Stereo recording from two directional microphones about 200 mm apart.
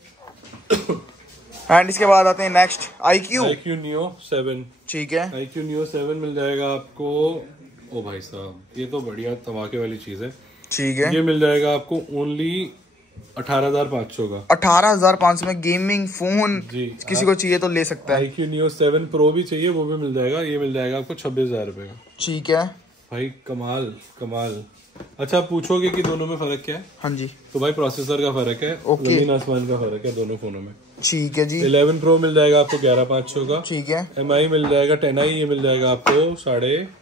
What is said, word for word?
And इसके बाद आते हैं next I Q I Q neo seven. ठीक है, आई क्यू नियो सेवन मिल जाएगा आपको। ओ भाई साहब, ये तो बढ़िया तवाके वाली चीज है। ठीक है, ये मिल जाएगा आपको ओनली अठारह हजार पाँच सौ का। अठारह हजार पाँच सौ में गेमिंग फोन जी, किसी को चाहिए तो ले सकता है। I Q neo seven pro भी चाहिए वो भी मिल जाएगा। ये मिल जाएगा आपको छब्बीस हजार रुपए का। ठीक है भाई, कमाल कमाल। अच्छा, पूछोगे कि दोनों में फर्क क्या है? हाँ जी, तो भाई प्रोसेसर का फर्क है, जमीन आसमान का फर्क है दोनों फोनों में। ठीक है जी, इलेवन प्रो मिल जाएगा आपको ग्यारह पाँच सौ का। ठीक है, एम आई मिल जाएगा टेन आई, ये मिल जाएगा आपको साढ़े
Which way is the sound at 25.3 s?
Centre (ahead or behind).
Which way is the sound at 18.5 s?
25° right (ahead or behind).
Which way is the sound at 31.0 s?
15° left (ahead or behind).